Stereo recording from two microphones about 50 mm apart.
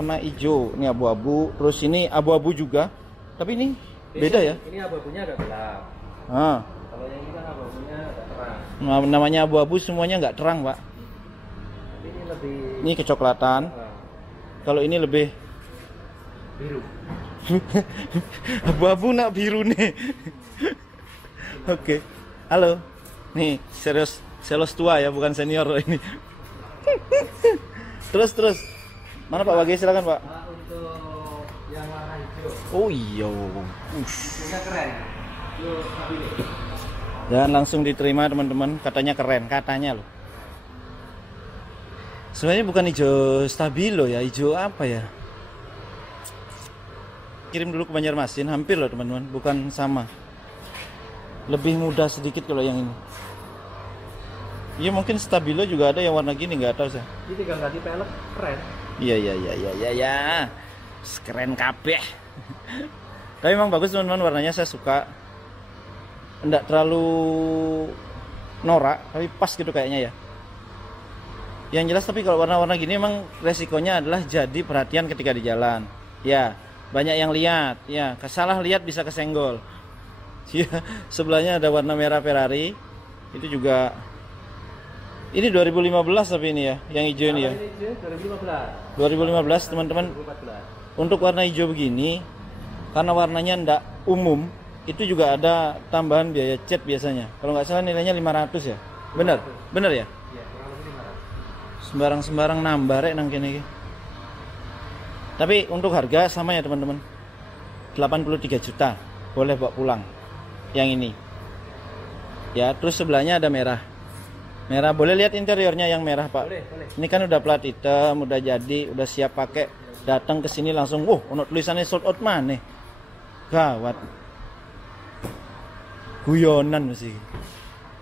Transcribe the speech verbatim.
Warna hijau, ini abu-abu. Terus ini abu-abu juga. Tapi ini beda ya? Ini abu-abunya agak gelap. Ah. Kalau yang ini kan abu-abunya agak terang. Nah, namanya abu-abu semuanya nggak terang, Pak. Ini lebih. Ini kecoklatan. Ah. Kalau ini lebih biru. Abu-abu nak biru nih. Oke. Okay. Halo. Nih, serius, serius tua ya, bukan senior ini. Terus terus. Mana Pak Wage, silakan Pak. Nah, untuk yang warna hijau. Oh iya. Ush. Keren. Dan langsung diterima teman-teman, katanya keren, katanya loh. Sebenarnya bukan hijau stabilo ya, hijau apa ya? Kirim dulu ke Banjarmasin, hampir loh teman-teman, bukan sama. Lebih mudah sedikit kalau yang ini. Iya mungkin stabilo juga ada yang warna gini, nggak tahu saya. Ini tinggal ganti pelek, keren. Iya iya iya iya iya ya. Keren kabeh. Tapi memang bagus teman-teman, warnanya saya suka. Enggak terlalu norak, tapi pas gitu kayaknya ya. Yang jelas tapi kalau warna-warna gini memang resikonya adalah jadi perhatian ketika di jalan. Ya, banyak yang lihat, ya, salah lihat bisa kesenggol. Ya, sebelahnya ada warna merah Ferrari. Itu juga ini dua ribu lima belas tapi ini ya, yang hijau ini ya. dua ribu lima belas. dua ribu lima belas teman-teman. Untuk warna hijau begini, karena warnanya ndak umum, itu juga ada tambahan biaya cat biasanya. Kalau nggak salah nilainya lima ratus ya. Benar? Benar ya? Sembarang-sembarang nambah rek nang kene iki. Tapi untuk harga sama ya teman-teman. delapan puluh tiga juta. Boleh bawa pulang. Yang ini. Ya, terus sebelahnya ada merah. Merah, boleh lihat interiornya yang merah, Pak. Boleh, boleh. Ini kan udah plat hitam, udah jadi, udah siap pakai. Datang ke sini langsung, "Wah, ono tulisannya sold out maneh." Gawat. Guyonan mesti.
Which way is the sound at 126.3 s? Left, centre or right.
Left.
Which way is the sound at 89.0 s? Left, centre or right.
Left.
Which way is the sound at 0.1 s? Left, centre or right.
Left.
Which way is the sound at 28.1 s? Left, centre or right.
Left.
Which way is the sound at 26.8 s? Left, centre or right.
Left.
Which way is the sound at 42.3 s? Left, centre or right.
Centre.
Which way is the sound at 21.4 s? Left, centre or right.
Left.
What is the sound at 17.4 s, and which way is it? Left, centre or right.
A man's voice, left.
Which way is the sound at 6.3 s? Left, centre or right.
Left.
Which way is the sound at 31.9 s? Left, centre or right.
Centre.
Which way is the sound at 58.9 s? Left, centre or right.
Centre.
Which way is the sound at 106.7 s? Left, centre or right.
Left.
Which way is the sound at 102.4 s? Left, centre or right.
Left.